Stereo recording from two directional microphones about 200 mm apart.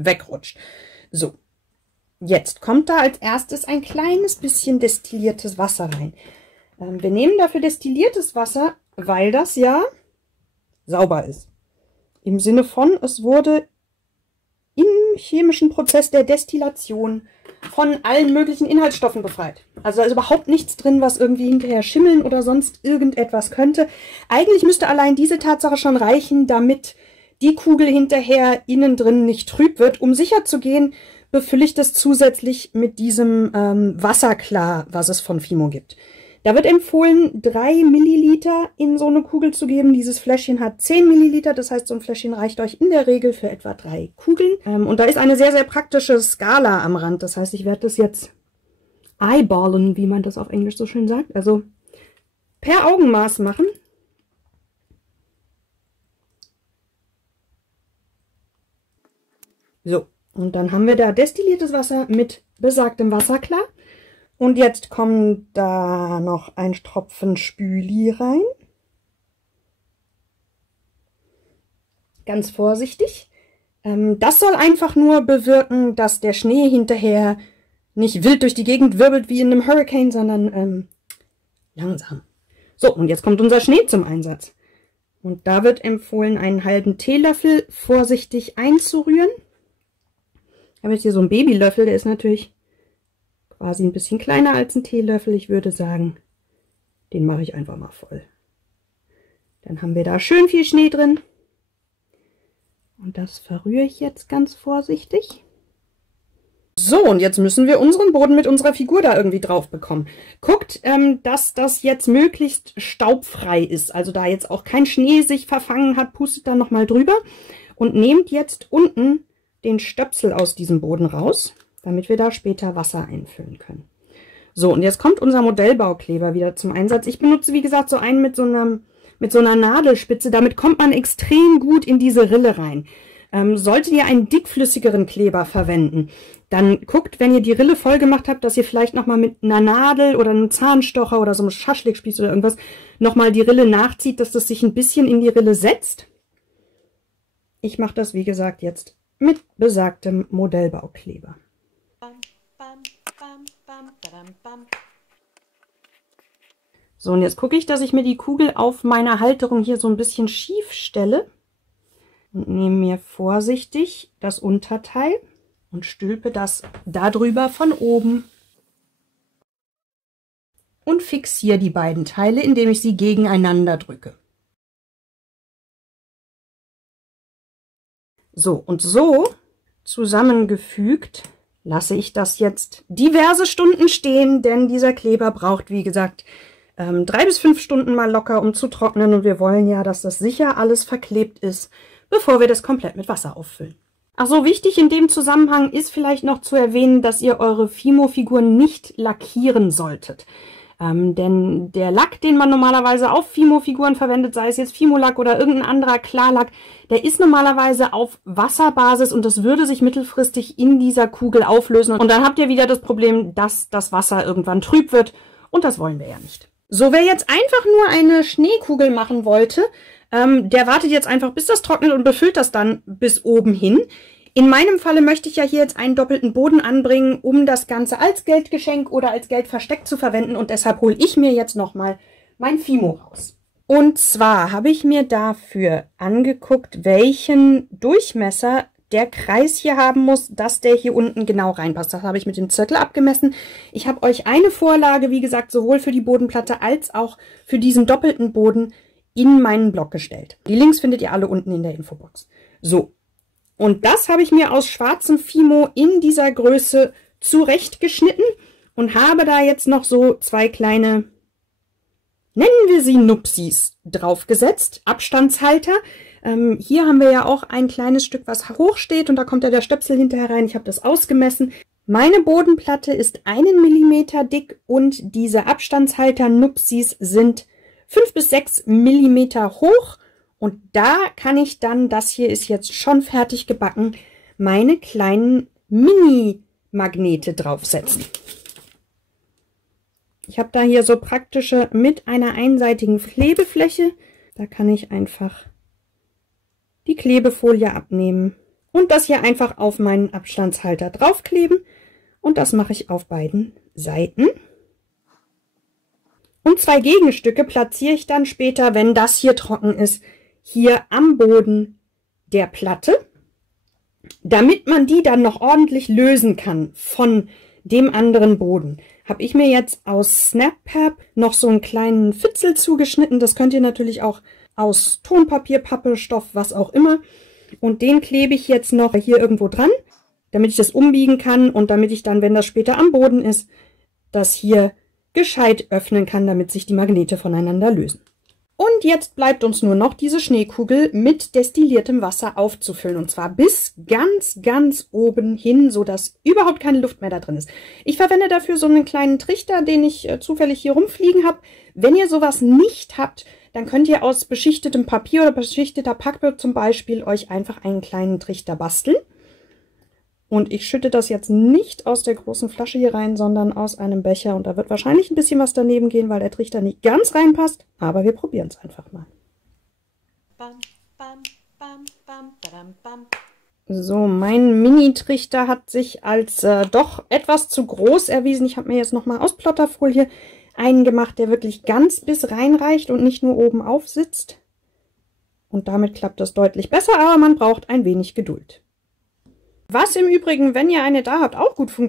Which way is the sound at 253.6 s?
35° left (ahead or behind).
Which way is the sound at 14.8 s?
20° left (ahead or behind).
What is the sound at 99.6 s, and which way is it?
Speech, 45° left (ahead or behind).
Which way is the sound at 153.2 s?
35° left (ahead or behind).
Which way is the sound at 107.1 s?
20° left (ahead or behind).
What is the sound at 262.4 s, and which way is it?
Speech, 35° left (ahead or behind).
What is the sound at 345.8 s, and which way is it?
Speech, 25° left (ahead or behind).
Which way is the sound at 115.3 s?
40° left (ahead or behind).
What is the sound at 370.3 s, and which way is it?
Finger snapping, 35° left (ahead or behind).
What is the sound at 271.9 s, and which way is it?
Speech, 20° left (ahead or behind).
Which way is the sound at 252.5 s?
40° left (ahead or behind).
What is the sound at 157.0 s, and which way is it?
Speech, 25° left (ahead or behind).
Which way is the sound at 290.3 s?
40° left (ahead or behind).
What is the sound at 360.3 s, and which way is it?
Speech, 25° left (ahead or behind).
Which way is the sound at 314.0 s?
35° left (ahead or behind).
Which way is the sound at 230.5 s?
20° left (ahead or behind).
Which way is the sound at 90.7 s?
30° left (ahead or behind).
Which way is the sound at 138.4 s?
40° left (ahead or behind).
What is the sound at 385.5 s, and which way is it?
A woman's voice, 30° left (ahead or behind).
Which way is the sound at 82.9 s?
40° left (ahead or behind).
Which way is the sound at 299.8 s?
35° left (ahead or behind).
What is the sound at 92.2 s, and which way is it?
Speech, 50° left (ahead or behind).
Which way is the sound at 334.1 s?
35° left (ahead or behind).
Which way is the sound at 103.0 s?
50° left (ahead or behind).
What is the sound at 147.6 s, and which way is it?
Speech, 50° left (ahead or behind).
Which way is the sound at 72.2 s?
45° left (ahead or behind).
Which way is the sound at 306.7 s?
40° left (ahead or behind).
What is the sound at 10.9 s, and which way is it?
Speech, 25° left (ahead or behind).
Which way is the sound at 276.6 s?
30° left (ahead or behind).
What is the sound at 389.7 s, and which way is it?
Speech, 25° left (ahead or behind).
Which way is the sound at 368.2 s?
20° left (ahead or behind).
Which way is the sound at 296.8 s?
40° left (ahead or behind).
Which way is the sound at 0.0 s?
15° left (ahead or behind).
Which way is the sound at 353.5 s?
25° left (ahead or behind).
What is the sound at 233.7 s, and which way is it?
Speech, 10° left (ahead or behind).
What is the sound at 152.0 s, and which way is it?
Finger snapping, 35° left (ahead or behind).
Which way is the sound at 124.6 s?
35° left (ahead or behind).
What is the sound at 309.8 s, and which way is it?
Speech, 40° left (ahead or behind).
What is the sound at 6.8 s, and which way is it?
Speech, 35° left (ahead or behind).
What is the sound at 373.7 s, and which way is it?
A woman's voice, 30° left (ahead or behind).